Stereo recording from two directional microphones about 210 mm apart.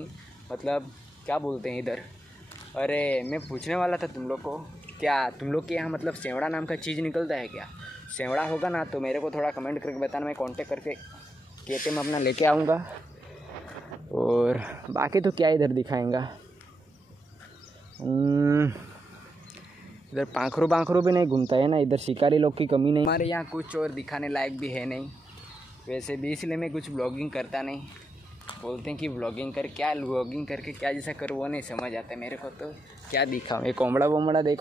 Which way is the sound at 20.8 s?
20° right (ahead or behind).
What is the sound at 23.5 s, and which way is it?
Speech, 5° right (ahead or behind).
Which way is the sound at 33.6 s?
Centre (ahead or behind).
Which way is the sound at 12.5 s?
10° right (ahead or behind).